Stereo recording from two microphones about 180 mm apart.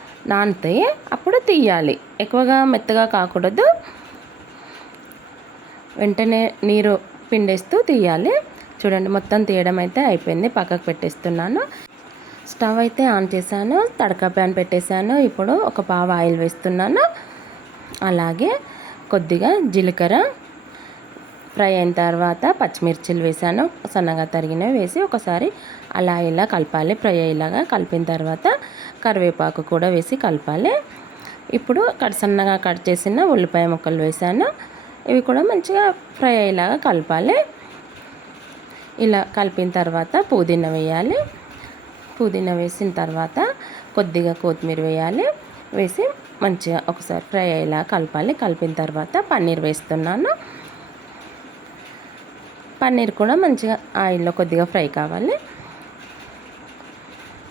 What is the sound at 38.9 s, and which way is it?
A woman's voice, 20° right (ahead or behind).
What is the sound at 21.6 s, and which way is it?
A woman's voice, 20° right (ahead or behind).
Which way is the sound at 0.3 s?
15° right (ahead or behind).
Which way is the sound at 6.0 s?
20° right (ahead or behind).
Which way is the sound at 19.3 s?
20° right (ahead or behind).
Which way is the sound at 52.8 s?
25° right (ahead or behind).